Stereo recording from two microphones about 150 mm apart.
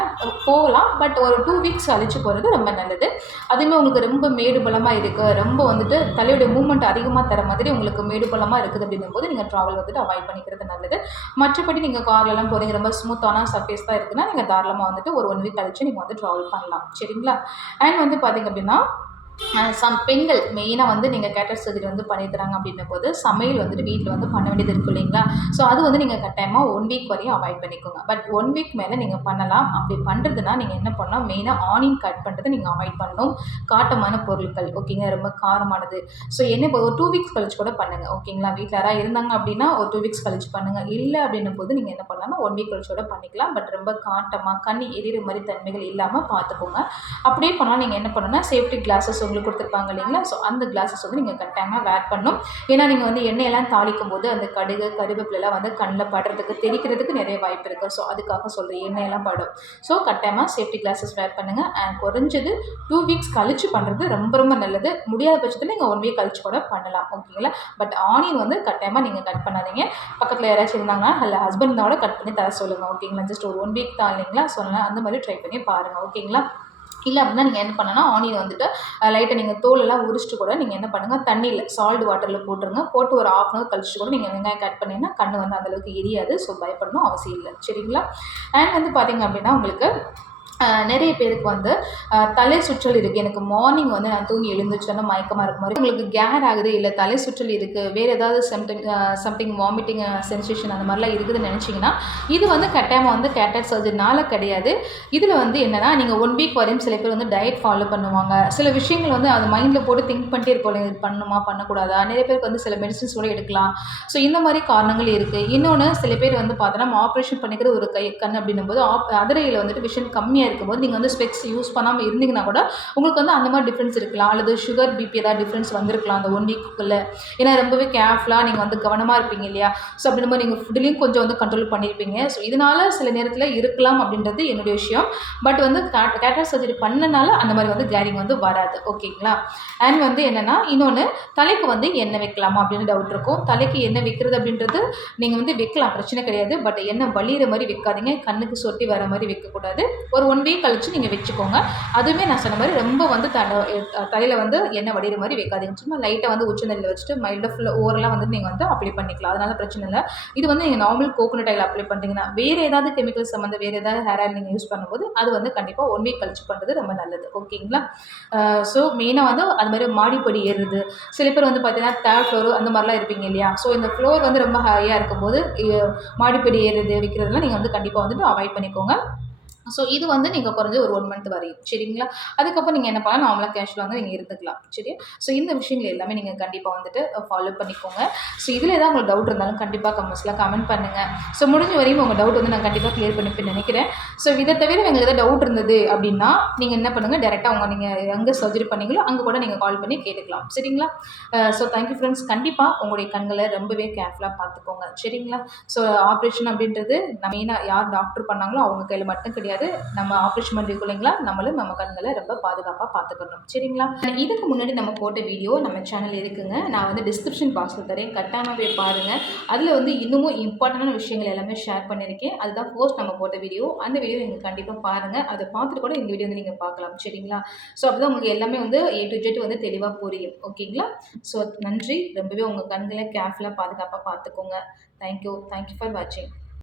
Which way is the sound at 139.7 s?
25° left (ahead or behind).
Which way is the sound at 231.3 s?
30° left (ahead or behind).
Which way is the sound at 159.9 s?
25° left (ahead or behind).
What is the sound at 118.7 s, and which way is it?
A woman's voice, 25° left (ahead or behind).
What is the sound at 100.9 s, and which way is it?
A woman's voice, 30° left (ahead or behind).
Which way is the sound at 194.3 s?
25° left (ahead or behind).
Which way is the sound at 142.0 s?
25° left (ahead or behind).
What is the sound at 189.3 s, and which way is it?
A woman's voice, 25° left (ahead or behind).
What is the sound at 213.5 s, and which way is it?
A woman's voice, 25° left (ahead or behind).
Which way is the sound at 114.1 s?
25° left (ahead or behind).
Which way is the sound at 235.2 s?
25° left (ahead or behind).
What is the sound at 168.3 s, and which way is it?
A woman's voice, 25° left (ahead or behind).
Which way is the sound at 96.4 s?
25° left (ahead or behind).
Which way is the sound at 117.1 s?
30° left (ahead or behind).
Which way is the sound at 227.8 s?
30° left (ahead or behind).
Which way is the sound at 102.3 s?
30° left (ahead or behind).